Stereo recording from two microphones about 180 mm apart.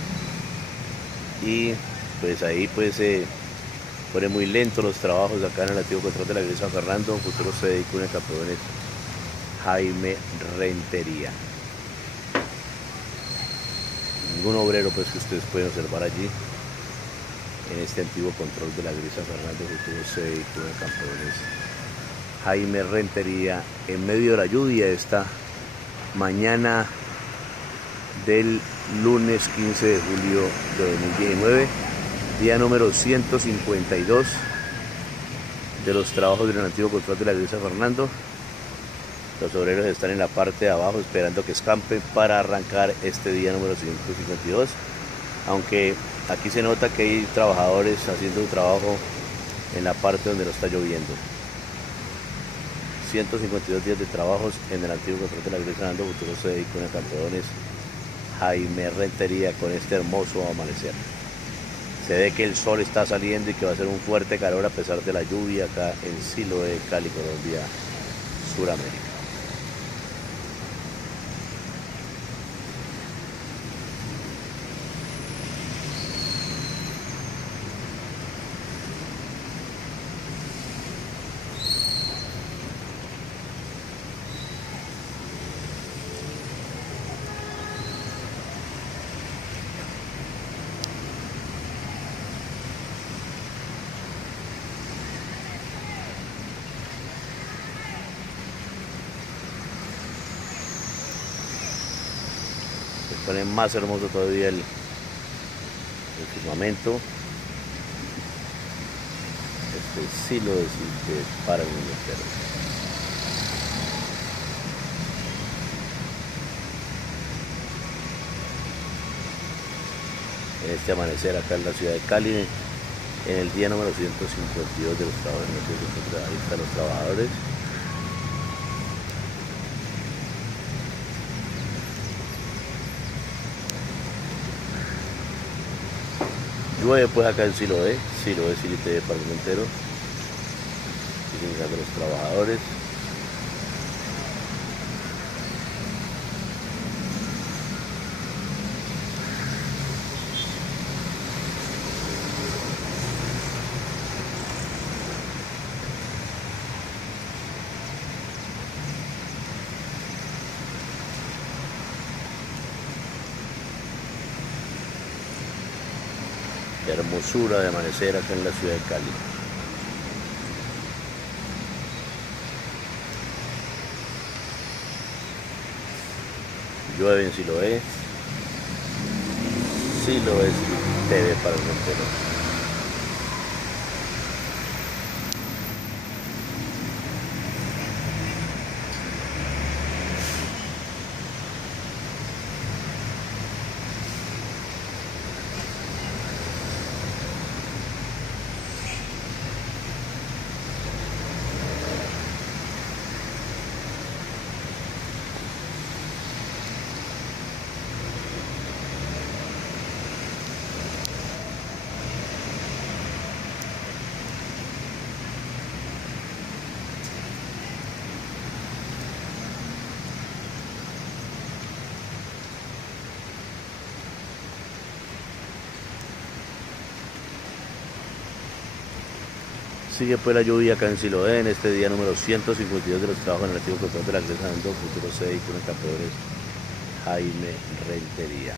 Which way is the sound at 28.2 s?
15° right (ahead or behind).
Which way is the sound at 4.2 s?
5° right (ahead or behind).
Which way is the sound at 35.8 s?
10° right (ahead or behind).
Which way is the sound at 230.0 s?
10° right (ahead or behind).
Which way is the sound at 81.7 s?
60° left (ahead or behind).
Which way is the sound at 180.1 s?
5° right (ahead or behind).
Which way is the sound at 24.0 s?
15° right (ahead or behind).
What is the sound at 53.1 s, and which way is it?
Speech, 10° right (ahead or behind).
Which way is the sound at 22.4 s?
10° right (ahead or behind).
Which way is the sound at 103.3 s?
10° right (ahead or behind).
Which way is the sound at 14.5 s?
5° right (ahead or behind).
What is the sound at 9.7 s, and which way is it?
Speech, 10° right (ahead or behind).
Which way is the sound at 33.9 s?
10° right (ahead or behind).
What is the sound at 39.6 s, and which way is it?
Speech, 5° right (ahead or behind).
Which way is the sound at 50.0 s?
10° right (ahead or behind).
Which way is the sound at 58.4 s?
10° right (ahead or behind).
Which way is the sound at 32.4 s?
10° right (ahead or behind).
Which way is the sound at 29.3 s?
50° right (ahead or behind).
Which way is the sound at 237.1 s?
10° right (ahead or behind).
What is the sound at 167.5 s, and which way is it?
Speech, centre (ahead or behind).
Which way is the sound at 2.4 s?
5° right (ahead or behind).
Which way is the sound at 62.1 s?
10° right (ahead or behind).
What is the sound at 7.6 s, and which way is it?
Speech, 5° right (ahead or behind).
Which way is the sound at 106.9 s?
5° right (ahead or behind).